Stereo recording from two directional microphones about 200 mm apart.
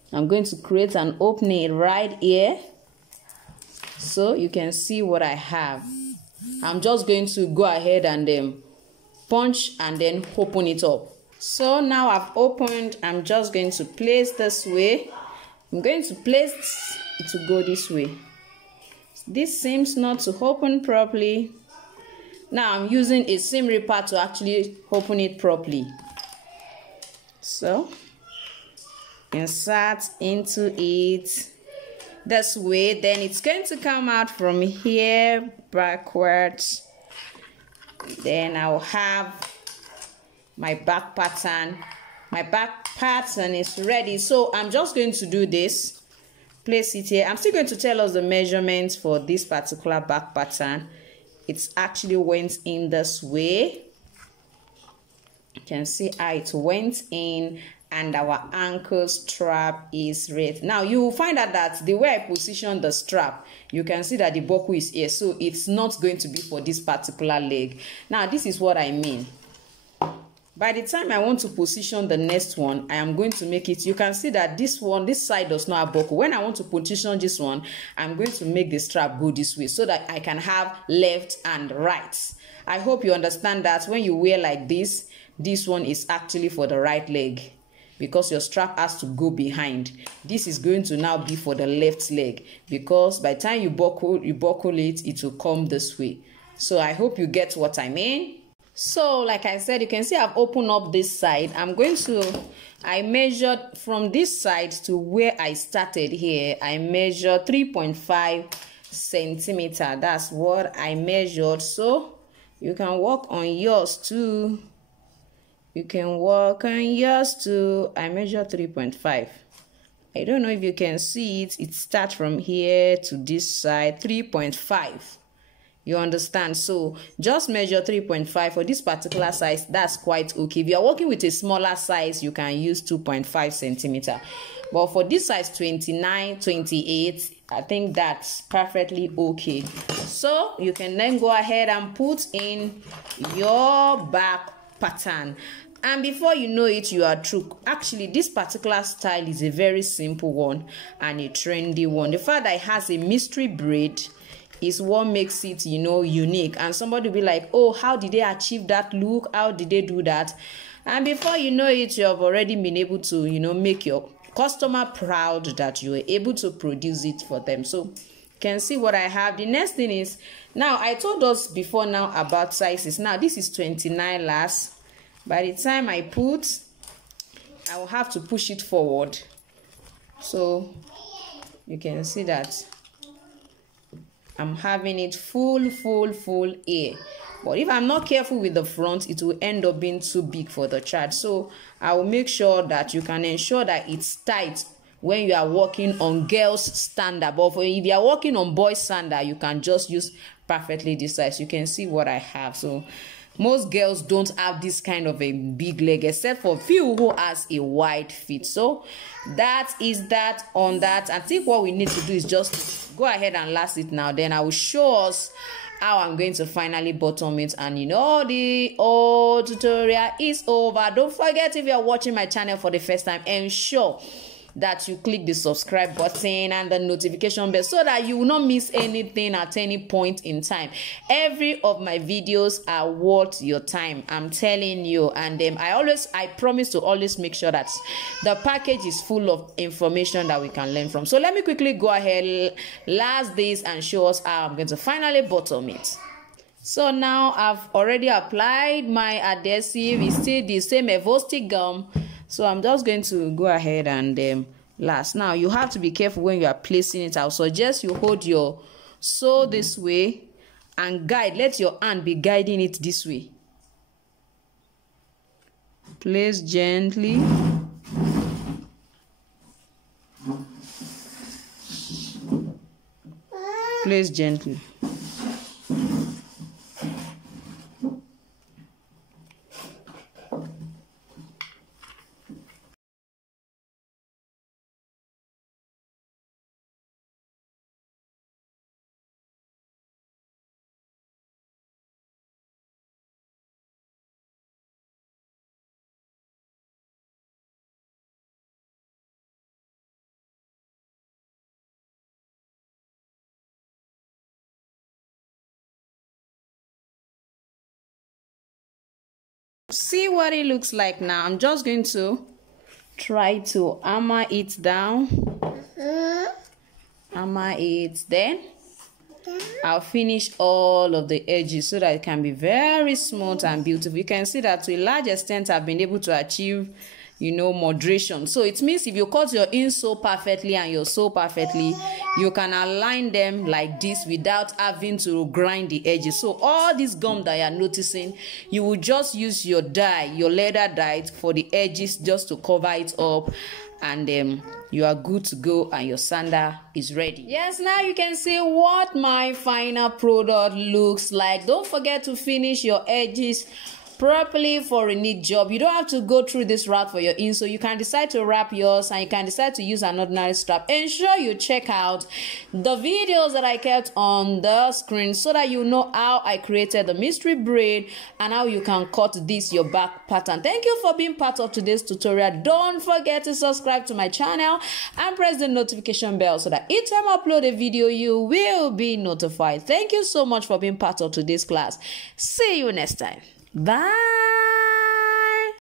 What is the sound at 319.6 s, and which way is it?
Speech, 45° right (ahead or behind).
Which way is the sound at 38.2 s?
40° right (ahead or behind).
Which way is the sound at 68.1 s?
30° right (ahead or behind).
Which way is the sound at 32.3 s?
40° right (ahead or behind).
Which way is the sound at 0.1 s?
20° right (ahead or behind).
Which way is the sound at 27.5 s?
45° right (ahead or behind).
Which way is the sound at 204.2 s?
40° right (ahead or behind).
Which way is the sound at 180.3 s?
40° right (ahead or behind).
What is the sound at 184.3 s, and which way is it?
A woman's voice, 40° right (ahead or behind).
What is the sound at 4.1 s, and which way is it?
Speech, 30° right (ahead or behind).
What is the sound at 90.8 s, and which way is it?
A woman's voice, 35° right (ahead or behind).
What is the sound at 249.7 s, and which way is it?
A woman's voice, 40° right (ahead or behind).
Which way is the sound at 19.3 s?
35° right (ahead or behind).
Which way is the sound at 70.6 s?
35° right (ahead or behind).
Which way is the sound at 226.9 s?
30° right (ahead or behind).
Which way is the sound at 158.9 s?
35° right (ahead or behind).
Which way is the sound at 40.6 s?
35° right (ahead or behind).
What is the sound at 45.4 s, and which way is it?
Speech, 35° right (ahead or behind).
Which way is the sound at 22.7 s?
30° right (ahead or behind).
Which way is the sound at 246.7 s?
35° right (ahead or behind).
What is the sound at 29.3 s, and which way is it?
Speech, 45° right (ahead or behind).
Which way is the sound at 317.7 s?
40° right (ahead or behind).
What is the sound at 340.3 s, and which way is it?
Speech, 50° right (ahead or behind).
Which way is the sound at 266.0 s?
55° right (ahead or behind).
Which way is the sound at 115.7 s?
40° right (ahead or behind).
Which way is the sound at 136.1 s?
35° right (ahead or behind).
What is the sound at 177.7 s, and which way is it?
Speech, 35° right (ahead or behind).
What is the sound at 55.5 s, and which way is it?
Speech, 35° right (ahead or behind).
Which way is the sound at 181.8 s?
35° right (ahead or behind).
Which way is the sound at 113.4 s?
40° right (ahead or behind).